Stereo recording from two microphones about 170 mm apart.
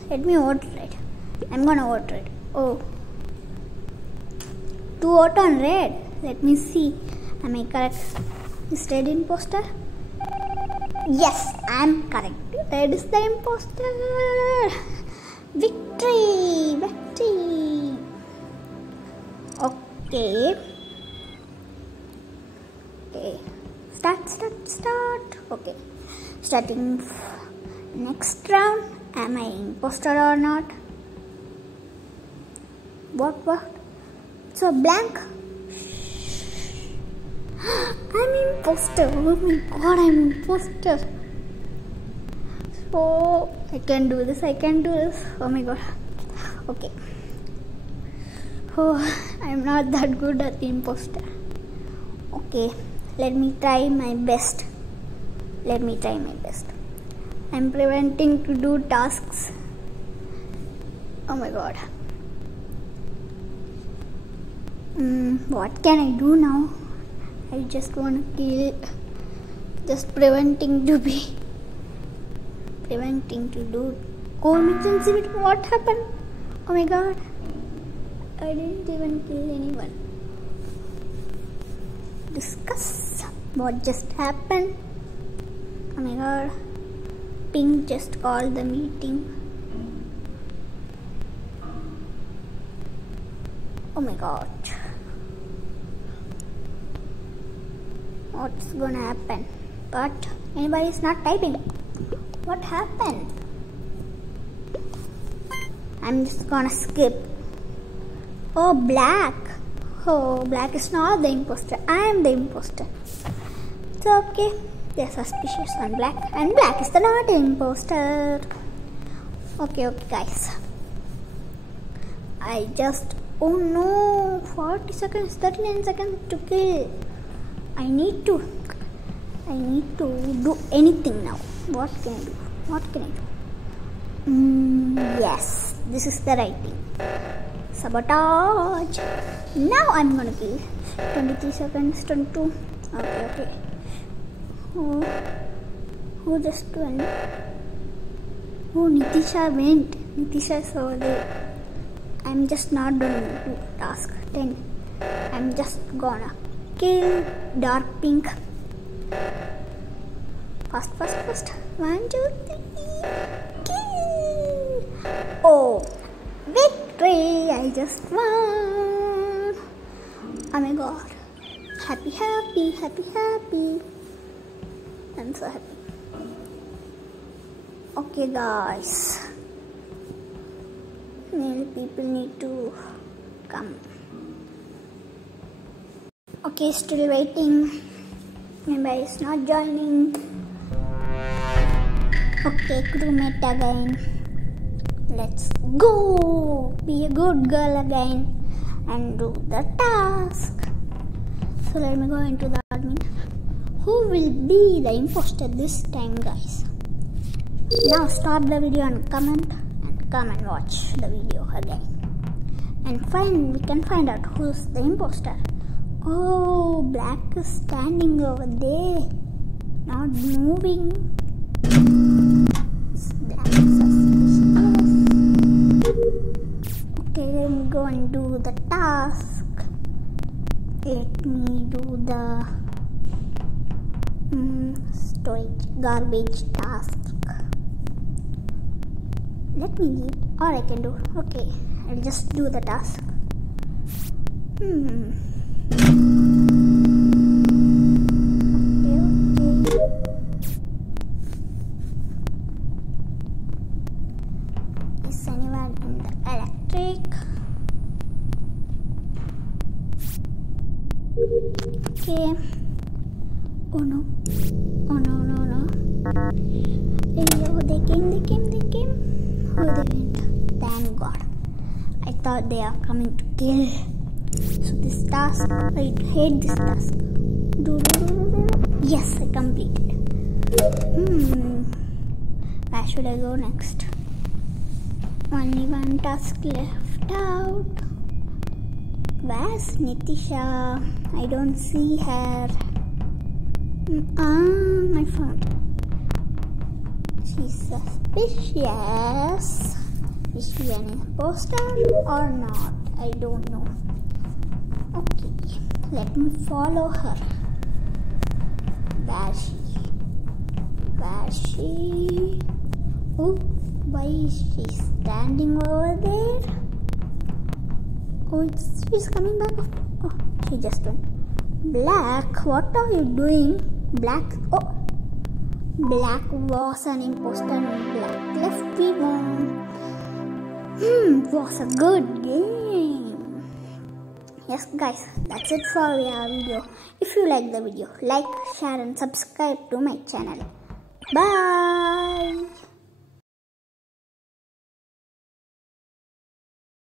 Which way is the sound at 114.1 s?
10° left (ahead or behind).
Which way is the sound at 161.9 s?
Centre (ahead or behind).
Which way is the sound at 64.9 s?
Centre (ahead or behind).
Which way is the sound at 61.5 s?
10° right (ahead or behind).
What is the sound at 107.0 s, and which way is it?
A woman's voice, 10° right (ahead or behind).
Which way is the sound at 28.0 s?
15° right (ahead or behind).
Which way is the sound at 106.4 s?
Centre (ahead or behind).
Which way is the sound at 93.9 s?
10° right (ahead or behind).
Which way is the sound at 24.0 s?
10° right (ahead or behind).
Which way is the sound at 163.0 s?
Centre (ahead or behind).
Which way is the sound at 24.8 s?
5° right (ahead or behind).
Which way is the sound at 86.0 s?
5° right (ahead or behind).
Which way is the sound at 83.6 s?
15° right (ahead or behind).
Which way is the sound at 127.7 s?
10° right (ahead or behind).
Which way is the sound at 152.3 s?
15° right (ahead or behind).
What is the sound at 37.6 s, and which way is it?
Gasp, 10° right (ahead or behind).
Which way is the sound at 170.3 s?
Centre (ahead or behind).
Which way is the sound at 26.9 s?
10° right (ahead or behind).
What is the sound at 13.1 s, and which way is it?
A child's voice, centre (ahead or behind).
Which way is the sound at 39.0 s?
15° right (ahead or behind).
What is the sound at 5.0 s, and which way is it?
Speech, centre (ahead or behind).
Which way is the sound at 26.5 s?
15° right (ahead or behind).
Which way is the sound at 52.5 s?
10° right (ahead or behind).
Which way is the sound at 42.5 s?
Centre (ahead or behind).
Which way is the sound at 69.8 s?
Centre (ahead or behind).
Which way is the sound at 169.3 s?
Centre (ahead or behind).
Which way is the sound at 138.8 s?
Centre (ahead or behind).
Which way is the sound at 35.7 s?
10° right (ahead or behind).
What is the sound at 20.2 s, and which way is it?
A woman's voice, 15° right (ahead or behind).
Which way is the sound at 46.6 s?
10° right (ahead or behind).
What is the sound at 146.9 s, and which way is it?
A woman's voice, centre (ahead or behind).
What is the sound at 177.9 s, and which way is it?
A woman's voice, 15° right (ahead or behind).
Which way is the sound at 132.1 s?
Centre (ahead or behind).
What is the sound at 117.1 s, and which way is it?
A child's voice, 15° right (ahead or behind).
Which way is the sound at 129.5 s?
Centre (ahead or behind).